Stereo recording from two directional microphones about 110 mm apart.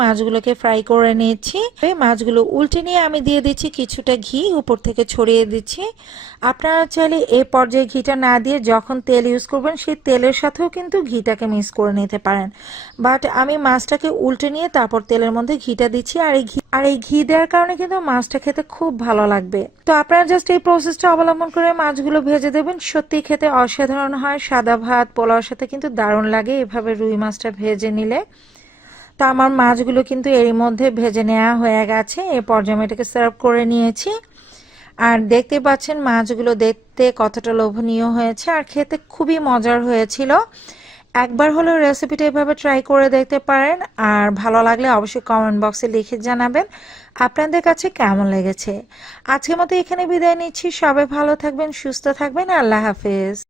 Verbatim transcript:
মাছগুলোকে ফ্রাই করে নিয়েছি। মাছগুলো উল্টে নিয়ে আমি দিয়ে দিচ্ছি কিছুটা ঘি, উপর থেকে ছড়িয়ে দিচ্ছি। আপনারা চাইলে এই পর্যায়ে ঘিটা না দিয়ে যখন তেল ইউজ করবেন সেই তেলের সাথেও কিন্তু ঘিটাকে মিক্স করে নিতে পারেন, বাট আমি মাছটাকে উল্টে নিয়ে তারপর তেলের মধ্যে ঘিটা দিচ্ছি। আর এই ঘি আর এই ঘি দেওয়ার কারণে কিন্তু মাছটা খেতে খুব ভালো লাগবে। তো আপনারা জাস্ট এই প্রসেসটা অবলম্বন করে মাছগুলো ভেজে দেবেন, সত্যি খেতে অসাধারণ হয়। সাদা ভাত পোলাওর সাথে কিন্তু দারুণ লাগে এভাবে রুই মাছটা ভেজে নিলে। তো আমার মাছগুলো কিন্তু এরই মধ্যে ভেজে নেওয়া হয়ে গেছে। এই পর্যায়ে আমি এটাকে সার্ভ করে নিয়েছি। আর দেখতে পাচ্ছেন মাছগুলো দেখতে কতটা লোভনীয় হয়েছে আর খেতে খুবই মজার হয়েছিল। একবার হলেও রেসিপিটা এভাবে ট্রাই করে দেখতে পারেন, আর ভালো লাগলে অবশ্যই কমেন্ট বক্সে লিখে জানাবেন আপনাদের কাছে কেমন লেগেছে। আজকের মতো এখানে বিদায় নিচ্ছি। সবাই ভালো থাকবেন, সুস্থ থাকবেন। আল্লাহ হাফেজ।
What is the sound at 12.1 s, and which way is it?
A woman's voice, 35° right (ahead or behind).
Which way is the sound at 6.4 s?
35° right (ahead or behind).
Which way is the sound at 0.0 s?
55° right (ahead or behind).